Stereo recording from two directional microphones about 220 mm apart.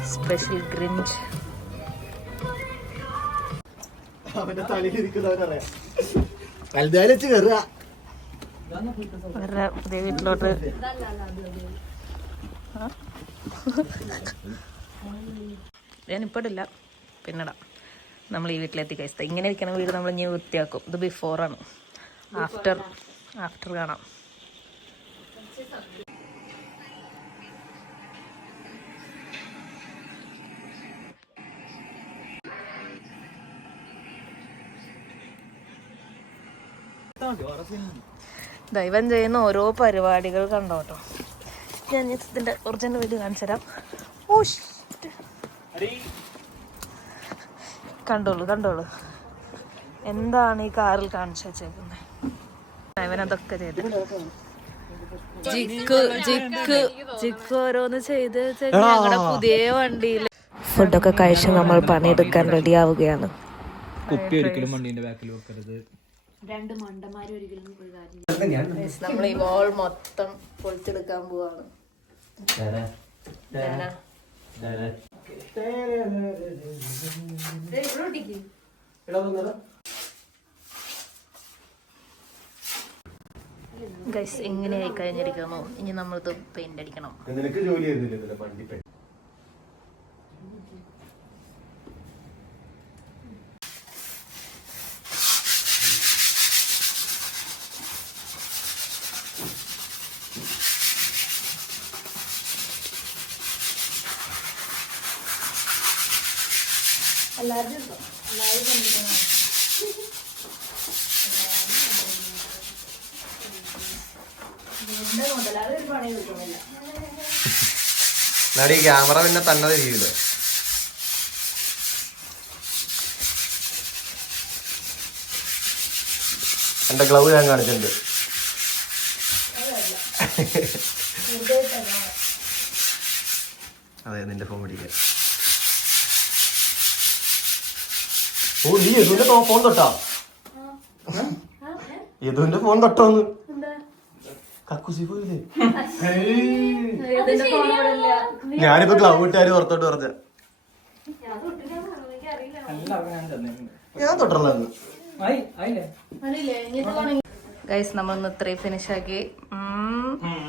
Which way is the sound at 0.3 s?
10° left (ahead or behind).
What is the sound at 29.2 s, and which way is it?
Train, centre (ahead or behind).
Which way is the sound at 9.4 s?
5° left (ahead or behind).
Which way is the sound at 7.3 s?
15° left (ahead or behind).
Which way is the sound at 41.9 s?
15° left (ahead or behind).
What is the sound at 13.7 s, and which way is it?
Speech, 20° left (ahead or behind).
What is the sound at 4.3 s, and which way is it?
Speech, centre (ahead or behind).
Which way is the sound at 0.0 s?
Centre (ahead or behind).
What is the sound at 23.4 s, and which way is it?
Speech, 5° left (ahead or behind).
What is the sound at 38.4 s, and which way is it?
Speech, 5° left (ahead or behind).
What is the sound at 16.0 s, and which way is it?
Speech, 5° left (ahead or behind).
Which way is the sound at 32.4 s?
40° left (ahead or behind).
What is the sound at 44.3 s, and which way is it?
Clip-clop, 15° left (ahead or behind).